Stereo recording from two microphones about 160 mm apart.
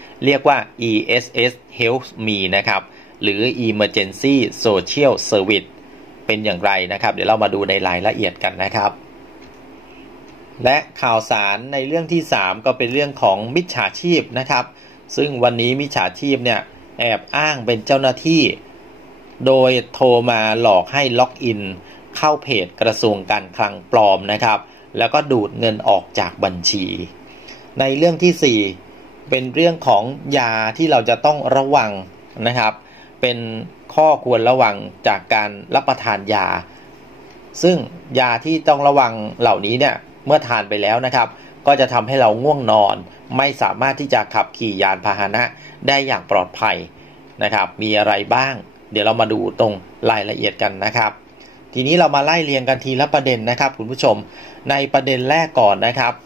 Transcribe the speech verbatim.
เรียกว่า อี เอส เอส Help Me นะครับหรือ Emergency Social Service เป็นอย่างไรนะครับเดี๋ยวเรามาดูในรายละเอียดกันนะครับและข่าวสารในเรื่องที่สามก็เป็นเรื่องของมิจฉาชีพนะครับซึ่งวันนี้มิจฉาชีพเนี่ยแอบอ้างเป็นเจ้าหน้าที่โดยโทรมาหลอกให้ล็อกอินเข้าเพจกระทรวงการคลังปลอมนะครับแล้วก็ดูดเงินออกจากบัญชีในเรื่องที่สี่เป็นเรื่องของยาที่เราจะต้องระวังนะครับเป็นข้อควรระวังจากการรับประทานยาซึ่งยาที่ต้องระวังเหล่านี้เนี่ยเมื่อทานไปแล้วนะครับก็จะทำให้เราง่วงนอนไม่สามารถที่จะขับขี่ยานพาหนะได้อย่างปลอดภัยนะครับมีอะไรบ้างเดี๋ยวเรามาดูตรงรายละเอียดกันนะครับทีนี้เรามาไล่เรียงกันทีละประเด็นนะครับคุณผู้ชมในประเด็นแรกก่อนนะครับ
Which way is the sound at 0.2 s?
10° right (ahead or behind).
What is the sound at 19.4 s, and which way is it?
Speech, 15° right (ahead or behind).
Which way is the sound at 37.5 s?
15° right (ahead or behind).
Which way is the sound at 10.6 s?
15° right (ahead or behind).